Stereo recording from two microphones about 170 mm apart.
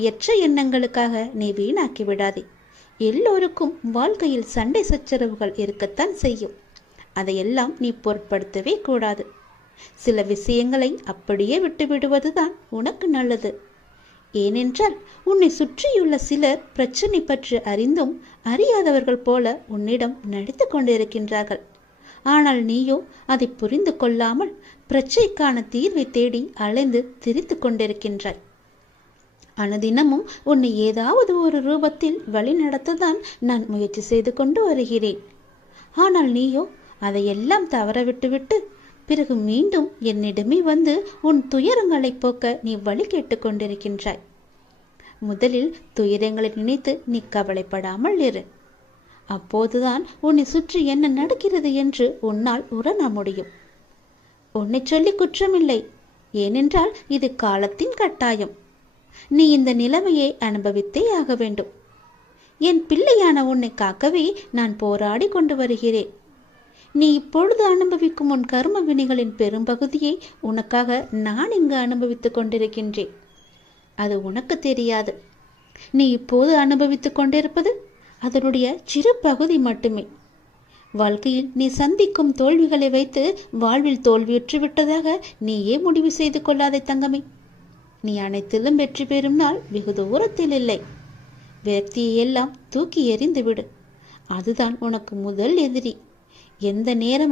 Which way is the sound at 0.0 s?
45° left (ahead or behind).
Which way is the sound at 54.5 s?
40° left (ahead or behind).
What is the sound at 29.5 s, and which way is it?
A woman's voice, 45° left (ahead or behind).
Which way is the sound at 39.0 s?
45° left (ahead or behind).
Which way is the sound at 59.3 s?
40° left (ahead or behind).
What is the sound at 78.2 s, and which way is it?
Speech, 40° left (ahead or behind).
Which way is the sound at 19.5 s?
45° left (ahead or behind).